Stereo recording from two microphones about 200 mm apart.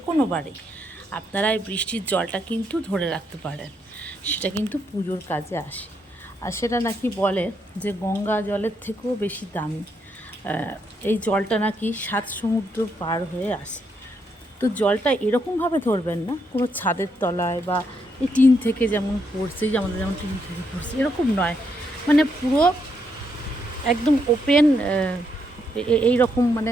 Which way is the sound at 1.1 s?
10° left (ahead or behind).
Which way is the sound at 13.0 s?
20° left (ahead or behind).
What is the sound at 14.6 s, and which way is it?
Speech, 5° left (ahead or behind).